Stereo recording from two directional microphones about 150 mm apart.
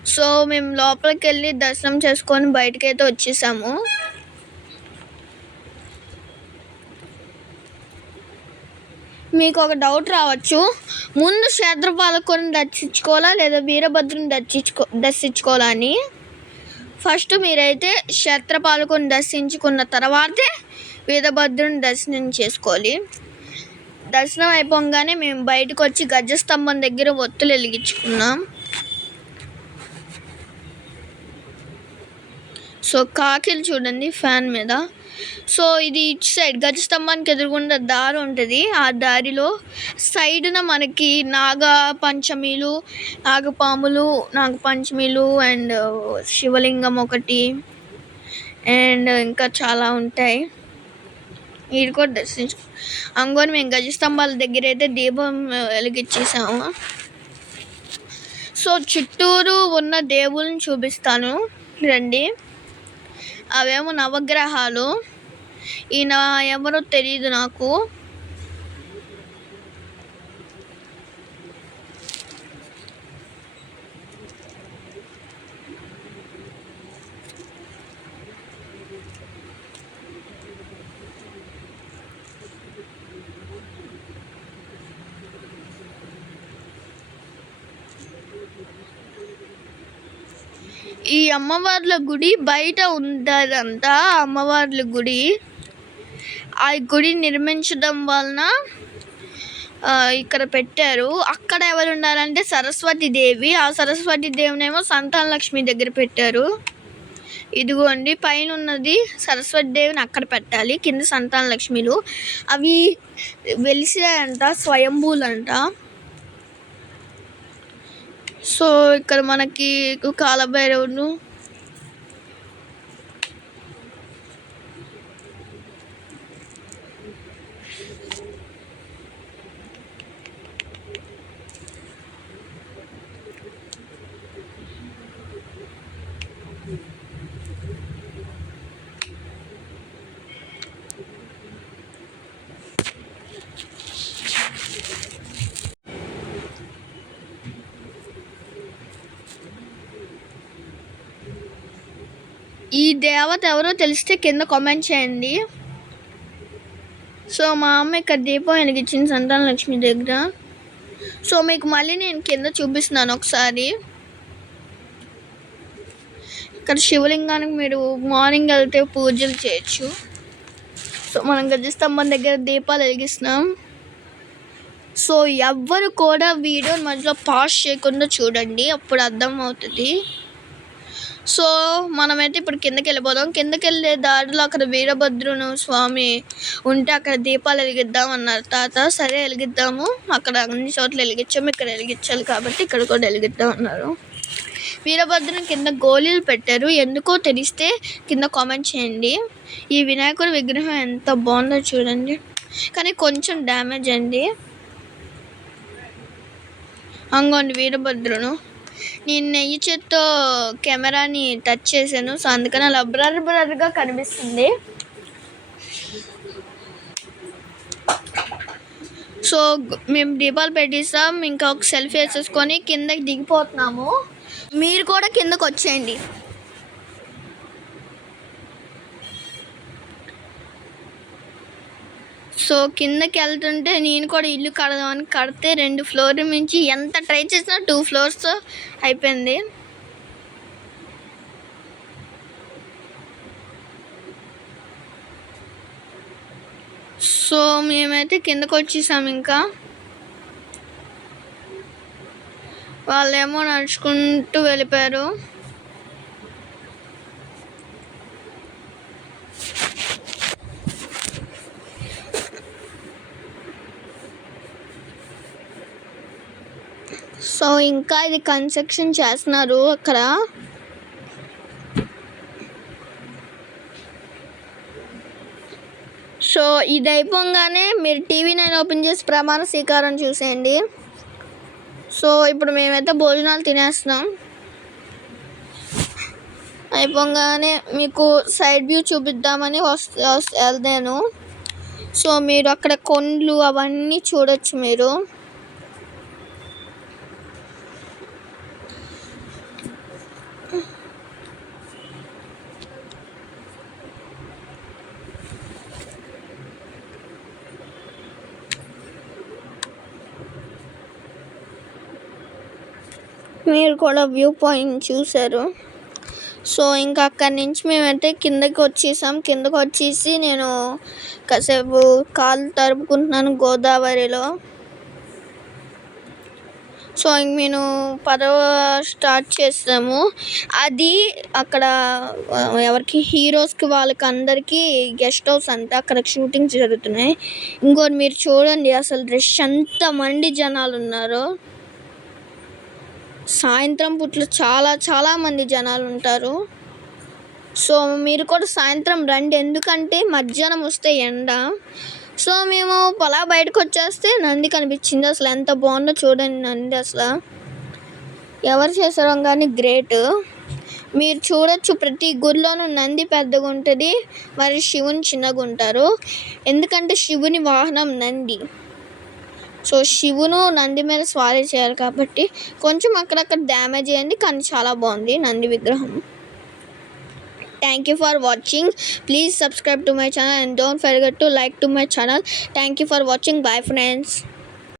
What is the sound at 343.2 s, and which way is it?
A woman's voice, 30° right (ahead or behind).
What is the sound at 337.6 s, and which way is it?
A woman's voice, 5° left (ahead or behind).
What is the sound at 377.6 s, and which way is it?
A woman's voice, 30° right (ahead or behind).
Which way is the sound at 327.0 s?
5° right (ahead or behind).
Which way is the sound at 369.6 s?
25° right (ahead or behind).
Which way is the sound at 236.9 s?
5° right (ahead or behind).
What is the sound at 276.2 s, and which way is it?
A woman's voice, 15° right (ahead or behind).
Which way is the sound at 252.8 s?
10° right (ahead or behind).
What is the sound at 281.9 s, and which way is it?
A woman's voice, 20° right (ahead or behind).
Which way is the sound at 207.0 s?
Centre (ahead or behind).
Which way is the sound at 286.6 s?
25° right (ahead or behind).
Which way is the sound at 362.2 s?
25° right (ahead or behind).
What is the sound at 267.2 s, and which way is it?
A woman's voice, 20° right (ahead or behind).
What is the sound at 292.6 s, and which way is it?
A woman's voice, 5° right (ahead or behind).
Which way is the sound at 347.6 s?
15° right (ahead or behind).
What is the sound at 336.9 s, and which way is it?
A woman's voice, 15° right (ahead or behind).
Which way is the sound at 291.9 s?
Centre (ahead or behind).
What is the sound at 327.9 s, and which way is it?
A woman's voice, 10° right (ahead or behind).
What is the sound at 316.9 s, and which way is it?
A woman's voice, 5° right (ahead or behind).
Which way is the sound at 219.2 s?
5° right (ahead or behind).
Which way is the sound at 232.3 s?
5° right (ahead or behind).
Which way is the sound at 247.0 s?
5° right (ahead or behind).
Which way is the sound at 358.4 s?
20° right (ahead or behind).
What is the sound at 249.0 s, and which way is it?
Speech, 10° right (ahead or behind).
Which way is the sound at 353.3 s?
5° right (ahead or behind).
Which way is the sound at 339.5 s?
10° right (ahead or behind).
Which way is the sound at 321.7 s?
20° left (ahead or behind).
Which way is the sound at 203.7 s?
Centre (ahead or behind).